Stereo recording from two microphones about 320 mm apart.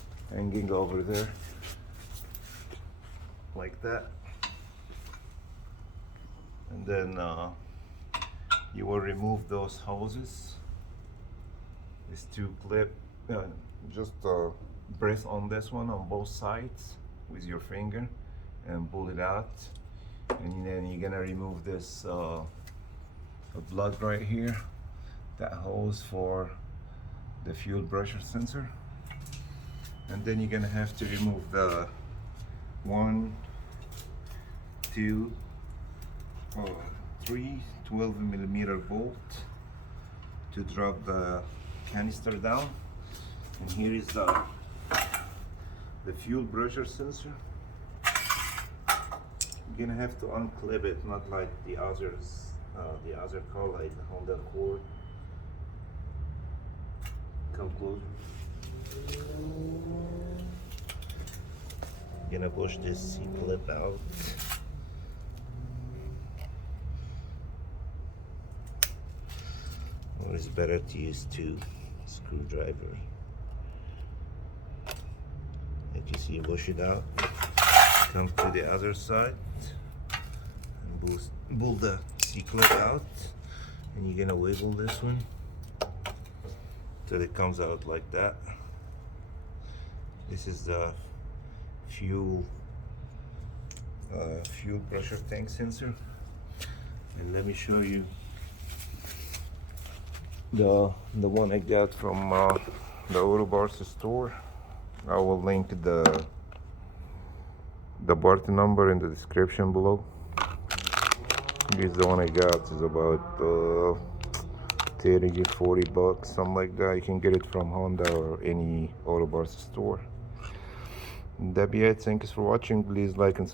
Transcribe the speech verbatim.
hanging over there like that, and then uh, you will remove those hoses. These two clip, uh, just uh, press on this one on both sides with your finger and pull it out, and then you're gonna remove this uh, plug right here, that hose for the fuel pressure sensor, and then you're gonna have to remove the one, two, uh, three twelve millimeter bolt to drop the canister down. And here is the the fuel pressure sensor. You're gonna have to unclip it, not like the others, uh, the other car, like the Honda Accord. Come closer. You're gonna push this C-clip out. Or it's better to use two screwdrivers. Like you see, push it out. Come to the other side and pull, pull the C-clip out, and you're gonna wiggle this one till it comes out like that. This is the fuel uh, fuel pressure tank sensor, and let me show you the the one I got from uh, the Autobarts store. I will link the the part number in the description below. This is the one I got. It's about uh, thirty, forty bucks, something like that. You can get it from Honda or any Autobarts store. That be it. Thanks for watching. Please like and subscribe.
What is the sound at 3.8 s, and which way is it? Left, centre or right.
Speech, centre.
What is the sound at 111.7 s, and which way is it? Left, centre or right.
Speech, centre.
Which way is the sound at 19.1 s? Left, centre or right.
Centre.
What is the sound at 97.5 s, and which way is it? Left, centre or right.
Speech, left.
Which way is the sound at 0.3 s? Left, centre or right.
Centre.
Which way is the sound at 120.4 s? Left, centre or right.
Centre.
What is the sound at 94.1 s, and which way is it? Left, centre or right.
Speech, left.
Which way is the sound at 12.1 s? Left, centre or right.
Centre.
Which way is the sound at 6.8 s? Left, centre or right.
Centre.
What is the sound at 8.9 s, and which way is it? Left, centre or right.
Speech, centre.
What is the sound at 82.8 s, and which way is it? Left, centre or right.
Speech, left.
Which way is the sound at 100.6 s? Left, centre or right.
Left.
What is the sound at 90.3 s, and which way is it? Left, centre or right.
Speech, left.